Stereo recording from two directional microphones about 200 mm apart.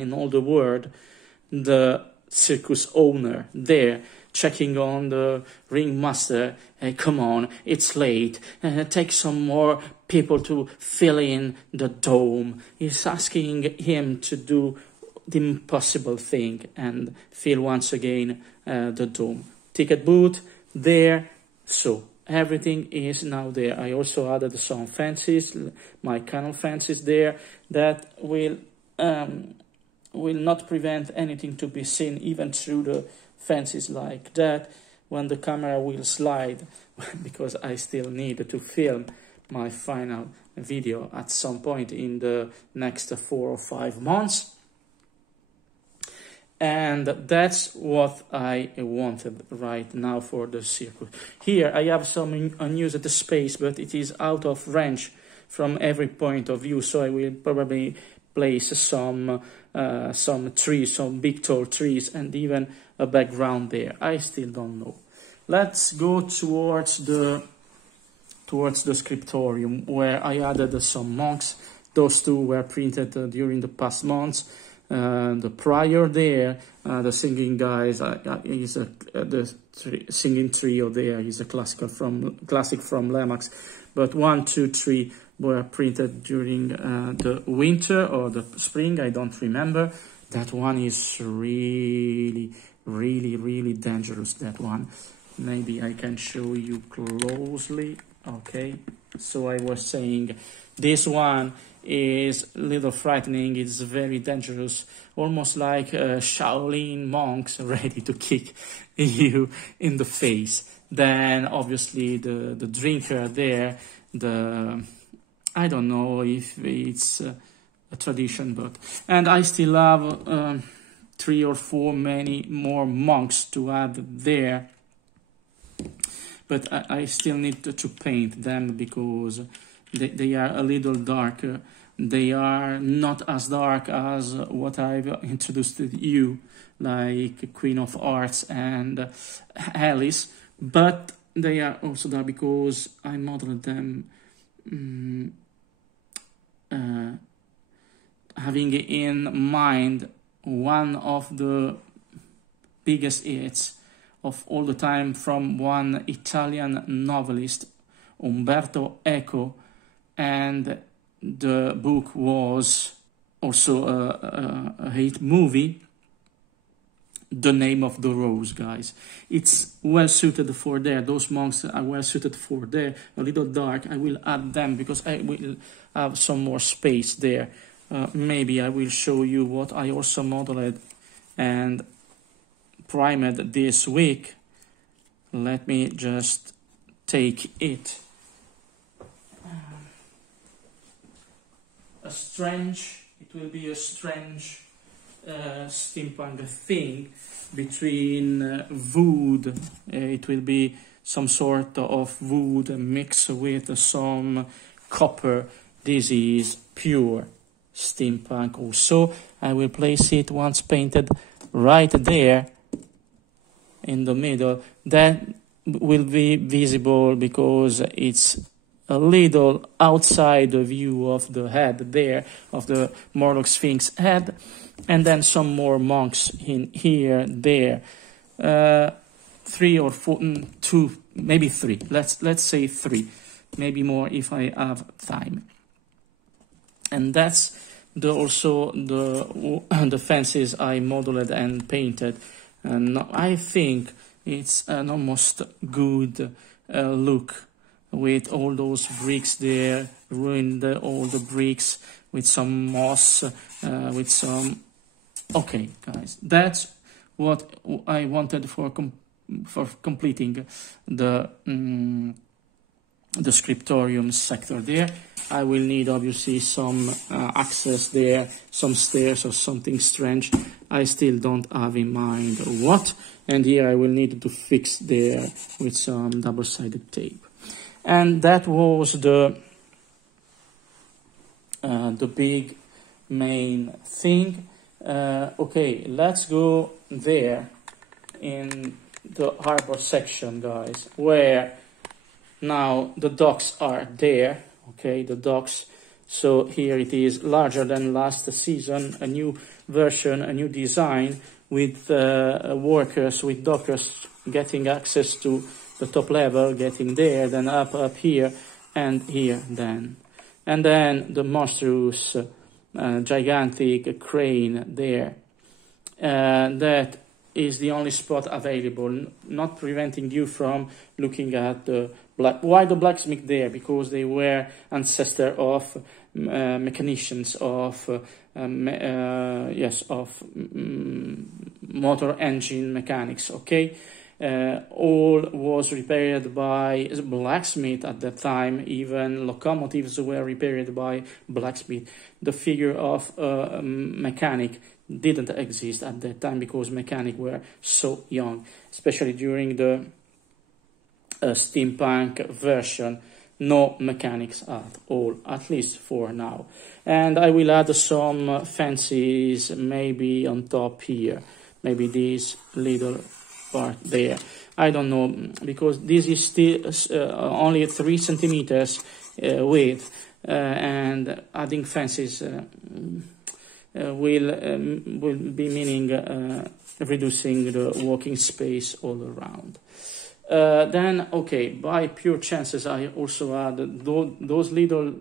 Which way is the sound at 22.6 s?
5° right (ahead or behind).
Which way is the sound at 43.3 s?
15° left (ahead or behind).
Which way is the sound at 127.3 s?
55° right (ahead or behind).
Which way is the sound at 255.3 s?
50° right (ahead or behind).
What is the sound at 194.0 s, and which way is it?
Speech, 5° right (ahead or behind).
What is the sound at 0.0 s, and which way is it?
Speech, centre (ahead or behind).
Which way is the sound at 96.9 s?
5° right (ahead or behind).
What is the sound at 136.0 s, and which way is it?
Speech, 55° right (ahead or behind).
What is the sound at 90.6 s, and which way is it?
Mantra, 10° right (ahead or behind).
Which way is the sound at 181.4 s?
50° right (ahead or behind).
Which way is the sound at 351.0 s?
10° right (ahead or behind).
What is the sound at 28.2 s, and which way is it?
Speech, centre (ahead or behind).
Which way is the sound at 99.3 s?
25° right (ahead or behind).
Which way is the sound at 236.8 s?
50° right (ahead or behind).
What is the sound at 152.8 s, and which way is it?
Speech, 55° right (ahead or behind).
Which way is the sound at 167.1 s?
55° right (ahead or behind).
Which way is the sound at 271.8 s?
40° right (ahead or behind).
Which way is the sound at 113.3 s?
40° right (ahead or behind).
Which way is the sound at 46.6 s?
5° left (ahead or behind).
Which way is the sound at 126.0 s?
55° right (ahead or behind).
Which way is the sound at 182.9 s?
50° right (ahead or behind).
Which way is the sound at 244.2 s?
55° right (ahead or behind).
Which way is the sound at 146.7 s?
50° right (ahead or behind).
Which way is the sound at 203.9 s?
50° right (ahead or behind).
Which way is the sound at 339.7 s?
5° right (ahead or behind).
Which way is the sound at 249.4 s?
45° right (ahead or behind).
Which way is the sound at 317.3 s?
5° right (ahead or behind).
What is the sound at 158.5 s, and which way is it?
Speech, 55° right (ahead or behind).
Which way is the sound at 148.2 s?
55° right (ahead or behind).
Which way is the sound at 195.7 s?
45° right (ahead or behind).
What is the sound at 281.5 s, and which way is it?
Speech, 25° right (ahead or behind).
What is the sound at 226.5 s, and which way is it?
Speech, 30° right (ahead or behind).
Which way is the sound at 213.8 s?
30° right (ahead or behind).